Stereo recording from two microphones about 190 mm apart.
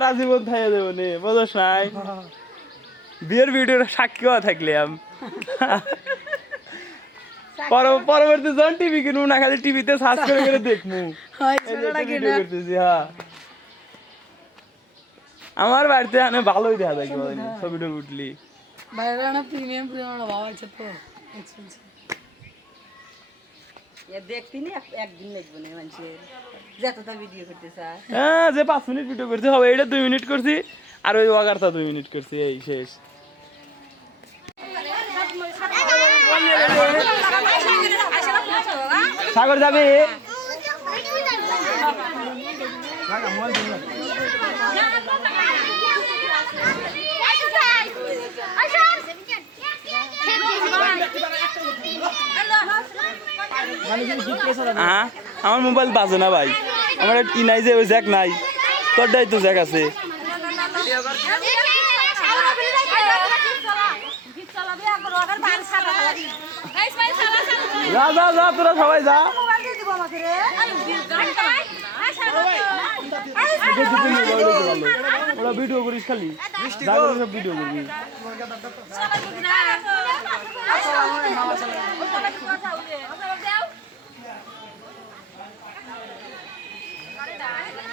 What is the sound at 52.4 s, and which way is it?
Children playing, 20° left (ahead or behind).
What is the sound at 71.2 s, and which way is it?
Chatter, 5° left (ahead or behind).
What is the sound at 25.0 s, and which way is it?
A woman's voice, 20° right (ahead or behind).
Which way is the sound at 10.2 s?
Centre (ahead or behind).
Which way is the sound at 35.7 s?
40° left (ahead or behind).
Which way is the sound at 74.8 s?
45° right (ahead or behind).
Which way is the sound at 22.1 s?
15° right (ahead or behind).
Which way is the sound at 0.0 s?
15° left (ahead or behind).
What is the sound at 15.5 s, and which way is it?
A man's voice, 15° left (ahead or behind).